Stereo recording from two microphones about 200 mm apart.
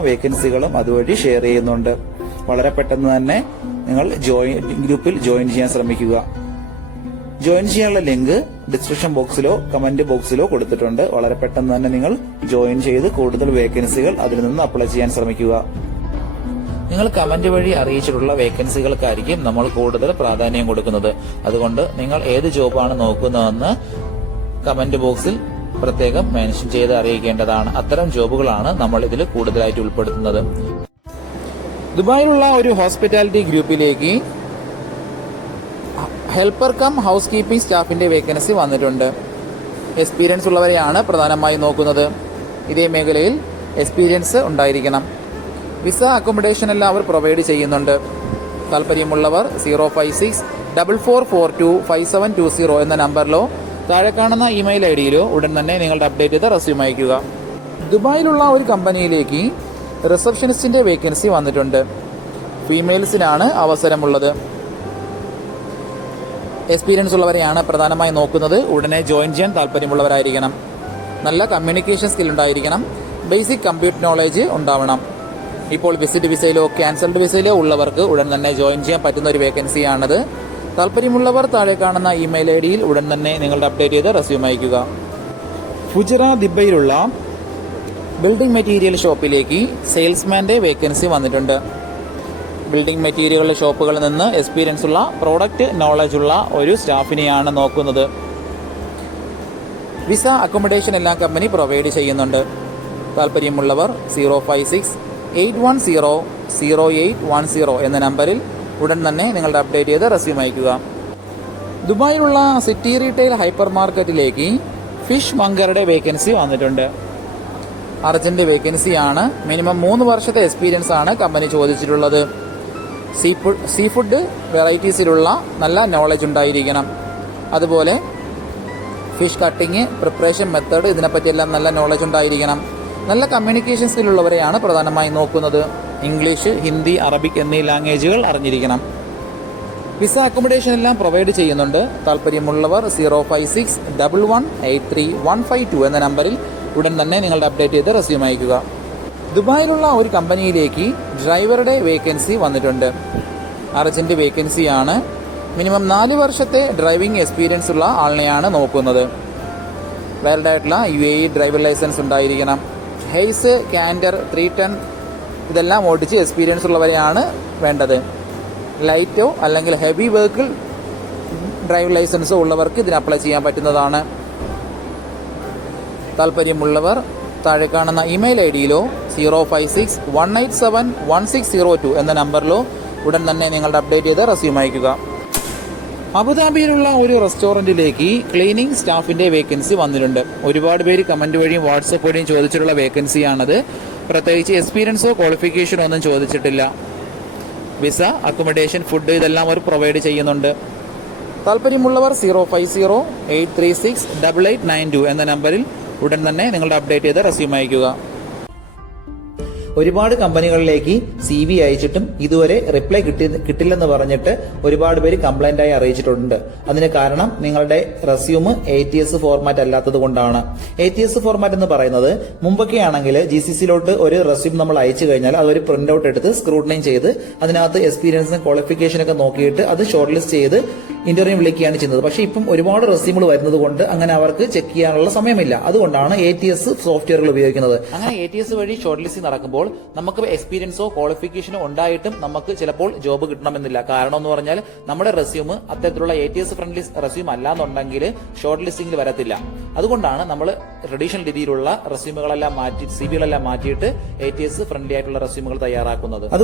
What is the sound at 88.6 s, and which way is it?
Speech, 35° right (ahead or behind).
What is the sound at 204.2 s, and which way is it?
Speech, 45° right (ahead or behind).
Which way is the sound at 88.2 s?
25° right (ahead or behind).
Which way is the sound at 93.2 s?
25° right (ahead or behind).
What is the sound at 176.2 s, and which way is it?
Speech, 20° right (ahead or behind).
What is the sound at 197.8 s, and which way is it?
Speech, 45° right (ahead or behind).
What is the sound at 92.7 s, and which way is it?
Speech, 25° right (ahead or behind).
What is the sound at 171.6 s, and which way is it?
Speech, 20° right (ahead or behind).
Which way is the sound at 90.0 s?
35° right (ahead or behind).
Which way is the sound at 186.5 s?
45° right (ahead or behind).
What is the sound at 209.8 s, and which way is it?
A man's voice, 35° right (ahead or behind).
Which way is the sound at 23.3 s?
35° right (ahead or behind).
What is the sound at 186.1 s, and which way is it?
A man's voice, 35° right (ahead or behind).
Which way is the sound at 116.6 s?
40° right (ahead or behind).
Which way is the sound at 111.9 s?
25° right (ahead or behind).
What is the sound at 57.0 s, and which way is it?
Speech, 10° right (ahead or behind).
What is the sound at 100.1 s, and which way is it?
Speech, 25° right (ahead or behind).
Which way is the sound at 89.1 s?
25° right (ahead or behind).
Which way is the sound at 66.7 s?
25° right (ahead or behind).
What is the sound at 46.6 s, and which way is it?
Speech, 20° right (ahead or behind).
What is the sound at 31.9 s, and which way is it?
Speech, 30° right (ahead or behind).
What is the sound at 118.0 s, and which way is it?
Speech, 20° right (ahead or behind).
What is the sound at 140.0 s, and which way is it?
Speech, 30° right (ahead or behind).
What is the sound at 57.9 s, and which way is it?
Speech, 30° right (ahead or behind).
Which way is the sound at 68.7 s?
40° right (ahead or behind).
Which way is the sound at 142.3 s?
20° right (ahead or behind).